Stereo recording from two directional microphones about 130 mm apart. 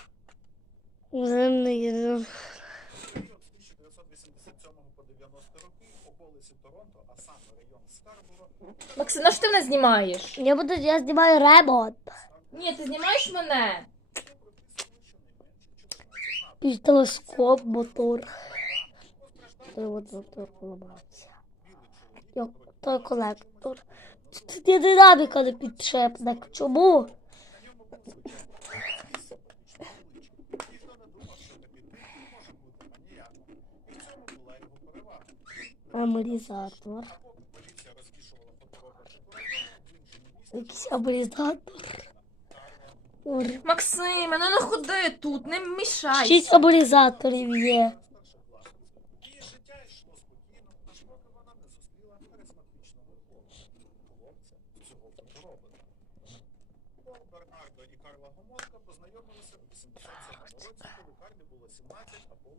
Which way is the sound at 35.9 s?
55° left (ahead or behind).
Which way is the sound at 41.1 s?
35° left (ahead or behind).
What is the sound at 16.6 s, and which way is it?
Speech, 35° left (ahead or behind).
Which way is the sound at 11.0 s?
20° left (ahead or behind).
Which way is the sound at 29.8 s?
20° left (ahead or behind).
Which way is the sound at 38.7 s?
30° left (ahead or behind).